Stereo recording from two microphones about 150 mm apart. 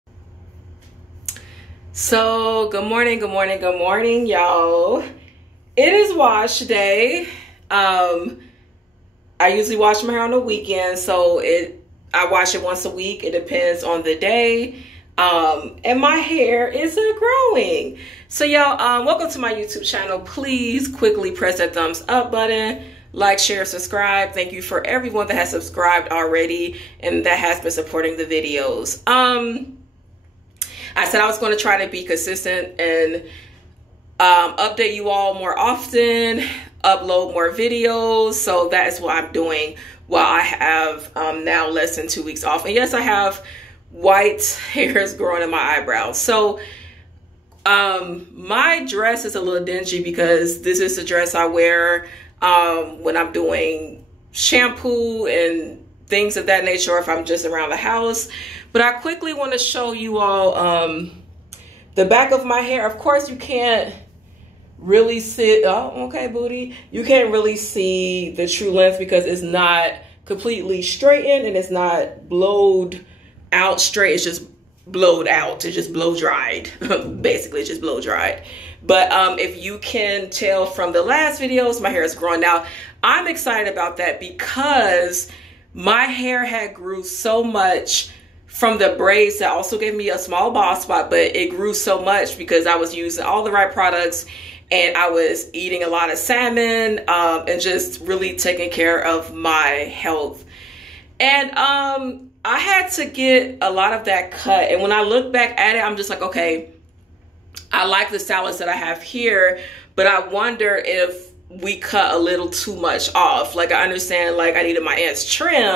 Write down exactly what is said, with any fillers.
So good morning, good morning, good morning, y'all. It is wash day. Um, I usually wash my hair on the weekend, so it I wash it once a week. It depends on the day. Um, and my hair isn't growing. So y'all, um, welcome to my YouTube channel. Please quickly press that thumbs up button. Like, share, subscribe. Thank you for everyone that has subscribed already and that has been supporting the videos. Um, I said I was going to try to be consistent and um, update you all more often, upload more videos. So that is what I'm doing while I have um, now less than two weeks off. And yes, I have white hairs growing in my eyebrows. So um, my dress is a little dingy because this is the dress I wear um, when I'm doing shampoo and things of that nature, or if I'm just around the house. But I quickly want to show you all um, the back of my hair. Of course, you can't really see, oh, okay, booty. You can't really see the true length because it's not completely straightened and it's not blowed out straight. It's just blowed out. It's just blow dried. Basically, it's just blow dried. But um, if you can tell from the last videos, my hair is growing now. I'm excited about that because my hair had grew so much from the braids that also gave me a small bald spot, but it grew so much because I was using all the right products and I was eating a lot of salmon um, and just really taking care of my health. And um, I had to get a lot of that cut. And when I look back at it, I'm just like, okay, I like the stylist that I have here, but I wonder if we cut a little too much off. Like, I understand, like, I needed my ends trimmed,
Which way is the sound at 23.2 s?
Centre (ahead or behind).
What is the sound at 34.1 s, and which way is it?
Speech, centre (ahead or behind).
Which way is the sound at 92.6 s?
5° left (ahead or behind).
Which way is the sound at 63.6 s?
45° right (ahead or behind).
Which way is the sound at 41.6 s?
Centre (ahead or behind).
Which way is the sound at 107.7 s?
Centre (ahead or behind).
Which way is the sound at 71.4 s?
45° right (ahead or behind).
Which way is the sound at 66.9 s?
35° right (ahead or behind).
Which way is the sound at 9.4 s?
5° right (ahead or behind).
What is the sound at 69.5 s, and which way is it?
Speech, 40° right (ahead or behind).